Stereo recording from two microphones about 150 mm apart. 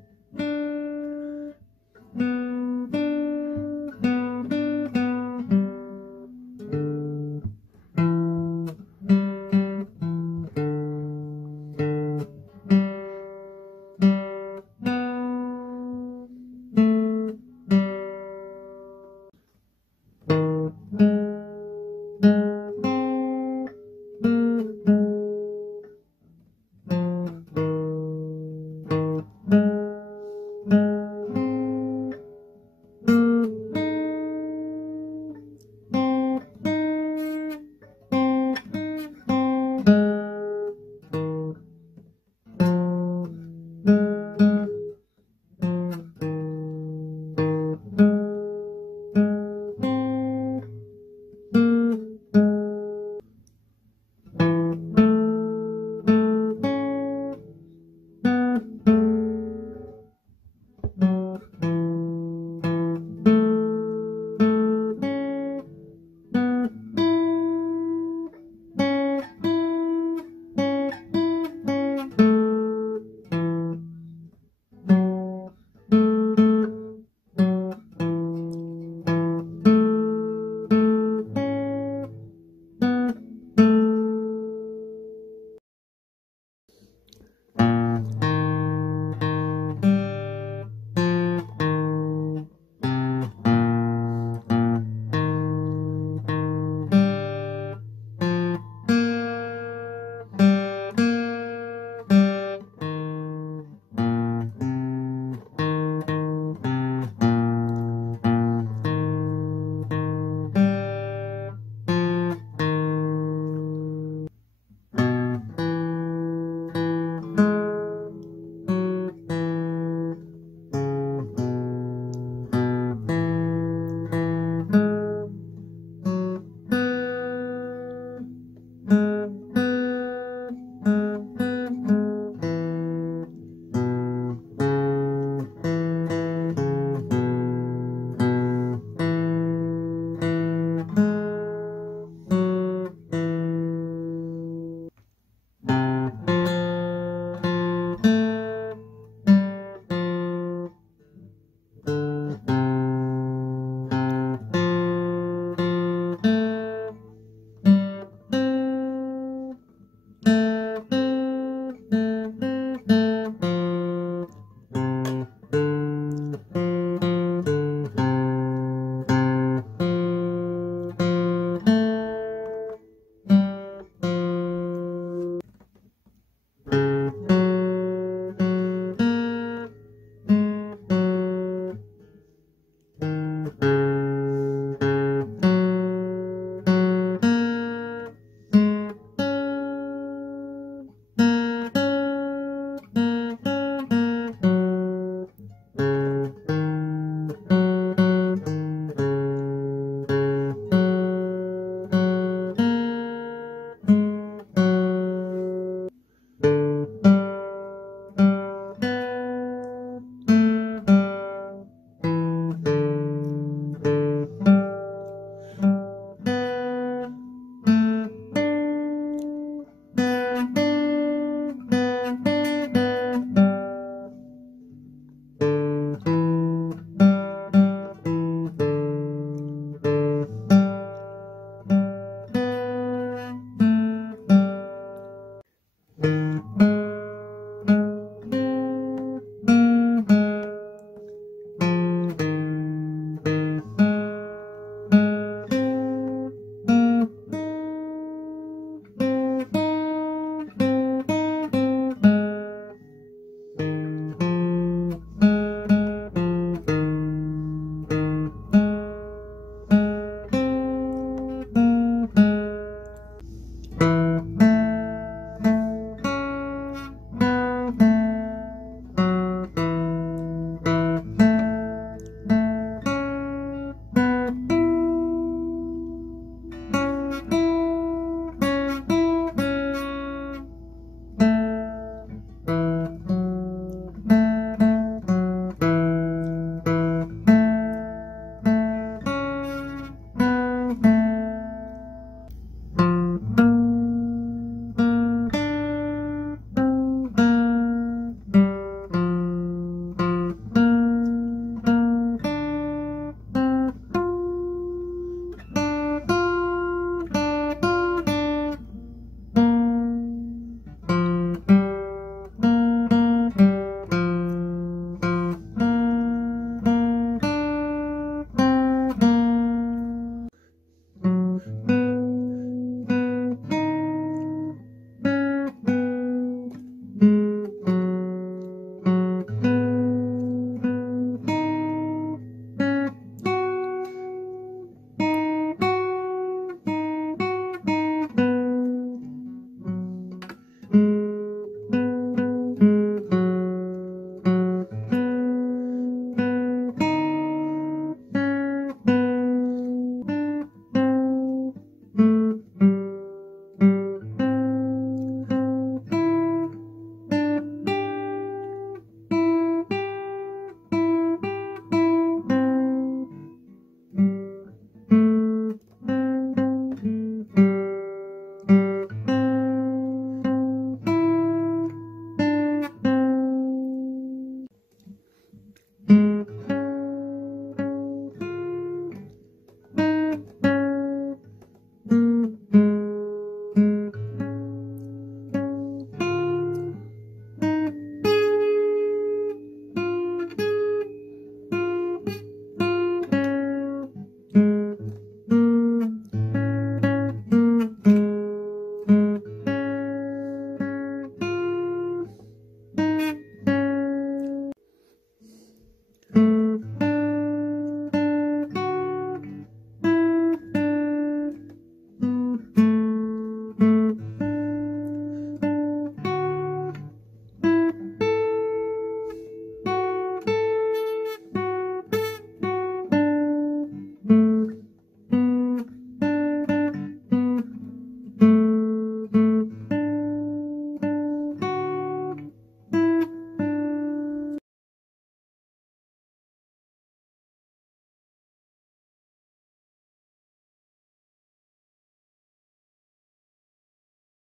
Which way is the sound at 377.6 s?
5° right (ahead or behind).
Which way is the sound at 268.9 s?
15° left (ahead or behind).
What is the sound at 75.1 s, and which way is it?
Guitar, 15° left (ahead or behind).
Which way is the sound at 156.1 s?
25° left (ahead or behind).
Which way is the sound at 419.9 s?
10° left (ahead or behind).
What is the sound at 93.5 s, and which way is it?
Music, 45° left (ahead or behind).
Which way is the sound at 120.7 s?
25° left (ahead or behind).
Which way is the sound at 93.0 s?
50° left (ahead or behind).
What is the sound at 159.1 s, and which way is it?
Music, 5° left (ahead or behind).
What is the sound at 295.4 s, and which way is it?
Guitar, 10° left (ahead or behind).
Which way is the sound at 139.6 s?
15° left (ahead or behind).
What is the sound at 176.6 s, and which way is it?
Guitar, 20° left (ahead or behind).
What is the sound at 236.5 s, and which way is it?
Guitar, 25° left (ahead or behind).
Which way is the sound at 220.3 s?
25° left (ahead or behind).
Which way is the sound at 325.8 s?
5° left (ahead or behind).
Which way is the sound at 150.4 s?
20° left (ahead or behind).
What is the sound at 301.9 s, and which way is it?
Guitar, 15° left (ahead or behind).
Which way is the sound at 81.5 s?
10° left (ahead or behind).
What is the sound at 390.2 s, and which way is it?
Guitar, 10° left (ahead or behind).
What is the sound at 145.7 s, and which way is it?
Music, 20° left (ahead or behind).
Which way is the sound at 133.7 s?
25° left (ahead or behind).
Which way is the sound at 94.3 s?
50° left (ahead or behind).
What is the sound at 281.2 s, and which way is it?
Guitar, 5° left (ahead or behind).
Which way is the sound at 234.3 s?
25° left (ahead or behind).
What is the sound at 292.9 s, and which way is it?
Music, 10° left (ahead or behind).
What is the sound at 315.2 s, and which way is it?
Guitar, 15° left (ahead or behind).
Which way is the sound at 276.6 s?
10° left (ahead or behind).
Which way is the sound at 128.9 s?
25° left (ahead or behind).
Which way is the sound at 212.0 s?
20° left (ahead or behind).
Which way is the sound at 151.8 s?
20° left (ahead or behind).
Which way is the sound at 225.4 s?
20° left (ahead or behind).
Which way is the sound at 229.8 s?
20° left (ahead or behind).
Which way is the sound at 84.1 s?
40° left (ahead or behind).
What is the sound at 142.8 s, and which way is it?
Music, 25° left (ahead or behind).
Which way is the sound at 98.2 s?
50° left (ahead or behind).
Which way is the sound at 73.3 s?
25° left (ahead or behind).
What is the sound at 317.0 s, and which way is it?
Guitar, 20° left (ahead or behind).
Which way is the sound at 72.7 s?
30° left (ahead or behind).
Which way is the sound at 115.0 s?
20° left (ahead or behind).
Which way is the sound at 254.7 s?
25° left (ahead or behind).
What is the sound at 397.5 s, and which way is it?
Guitar, centre (ahead or behind).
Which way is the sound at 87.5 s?
45° left (ahead or behind).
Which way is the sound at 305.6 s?
15° left (ahead or behind).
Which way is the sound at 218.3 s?
20° left (ahead or behind).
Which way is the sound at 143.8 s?
15° left (ahead or behind).